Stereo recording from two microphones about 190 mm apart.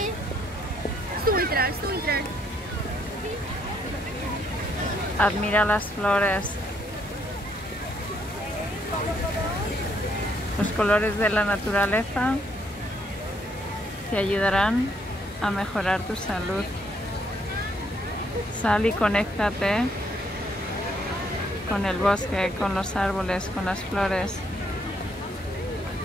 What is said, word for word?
Estou a entrar, estou a entrar. Admira las flores. Los colores de la naturaleza te ayudarán a mejorar tu salud. Sal y conéctate con el bosque, con los árboles, con las flores.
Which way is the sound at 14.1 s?
5° left (ahead or behind).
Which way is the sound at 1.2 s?
50° right (ahead or behind).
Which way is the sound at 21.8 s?
5° left (ahead or behind).